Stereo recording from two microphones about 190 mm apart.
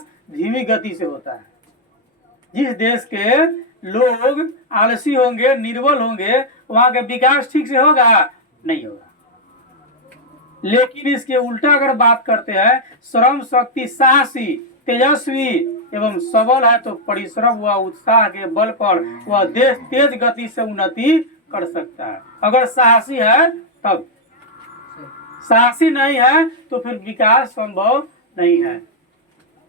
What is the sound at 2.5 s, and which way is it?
Speech, 40° left (ahead or behind).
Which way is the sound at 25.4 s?
45° left (ahead or behind).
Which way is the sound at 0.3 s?
45° left (ahead or behind).